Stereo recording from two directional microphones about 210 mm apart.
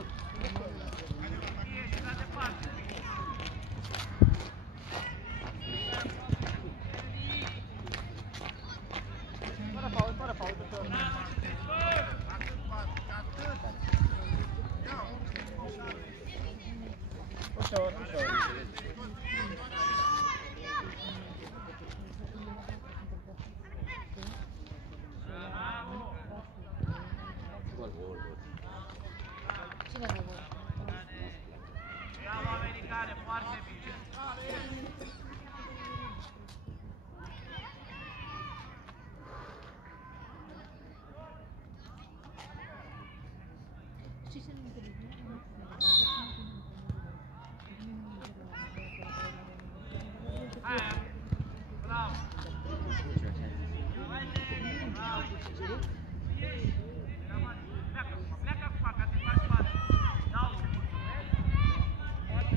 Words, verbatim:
Ușor, ușor. Cine ne vor? Ia oamenii care foarte bine. Știi ce nu înțeleg? Hai, bravo! Pleacă, pleacă cu faca, te faci față.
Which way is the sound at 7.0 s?
15° right (ahead or behind).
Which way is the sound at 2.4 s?
30° left (ahead or behind).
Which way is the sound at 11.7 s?
35° left (ahead or behind).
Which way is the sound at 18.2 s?
10° left (ahead or behind).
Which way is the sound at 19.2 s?
35° left (ahead or behind).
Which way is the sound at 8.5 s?
30° right (ahead or behind).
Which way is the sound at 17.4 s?
10° right (ahead or behind).